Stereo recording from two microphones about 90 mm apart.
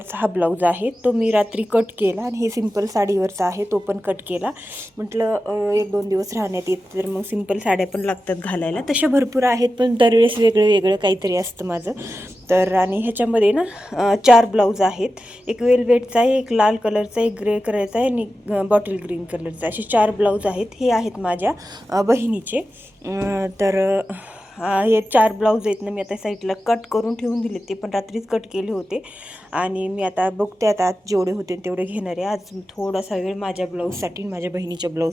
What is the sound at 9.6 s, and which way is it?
Speech, 55° right (ahead or behind).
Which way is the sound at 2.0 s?
30° right (ahead or behind).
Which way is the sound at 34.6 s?
55° right (ahead or behind).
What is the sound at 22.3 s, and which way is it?
A woman's voice, 15° right (ahead or behind).